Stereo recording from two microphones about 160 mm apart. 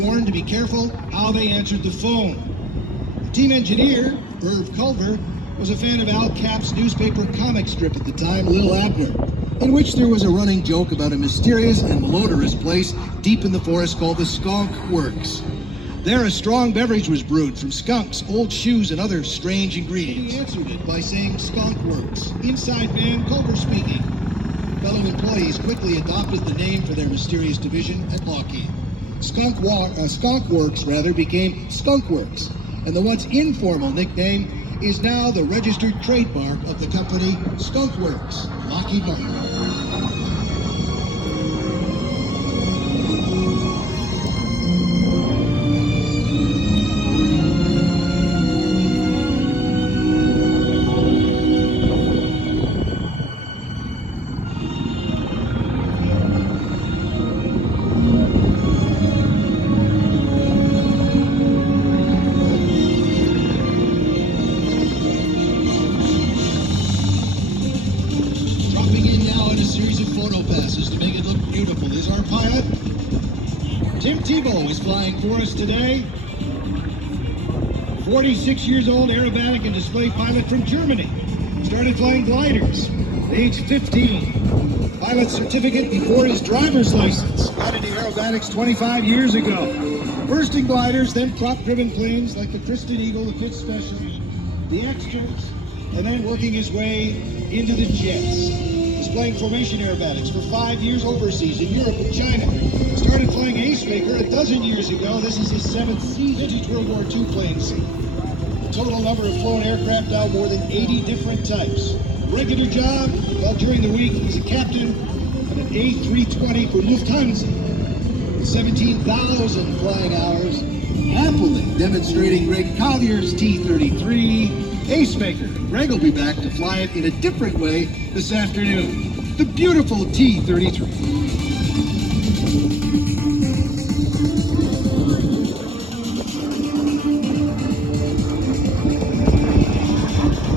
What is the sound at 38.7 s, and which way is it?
Speech, 30° right (ahead or behind).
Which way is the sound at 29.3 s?
60° right (ahead or behind).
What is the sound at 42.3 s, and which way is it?
Music, 20° right (ahead or behind).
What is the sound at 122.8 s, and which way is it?
Speech, 10° right (ahead or behind).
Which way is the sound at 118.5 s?
55° right (ahead or behind).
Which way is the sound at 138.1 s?
60° right (ahead or behind).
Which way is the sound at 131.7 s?
5° right (ahead or behind).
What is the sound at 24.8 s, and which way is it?
Speech, 55° right (ahead or behind).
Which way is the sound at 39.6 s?
25° right (ahead or behind).